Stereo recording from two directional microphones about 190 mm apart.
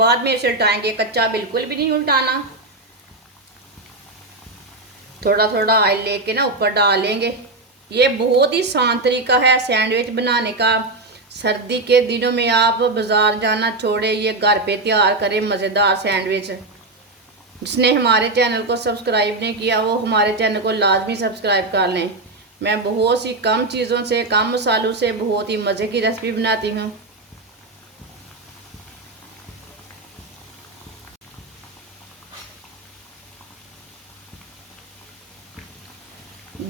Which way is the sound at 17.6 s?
60° right (ahead or behind).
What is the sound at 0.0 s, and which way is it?
A woman's voice, 60° right (ahead or behind).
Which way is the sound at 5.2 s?
55° right (ahead or behind).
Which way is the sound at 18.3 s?
65° right (ahead or behind).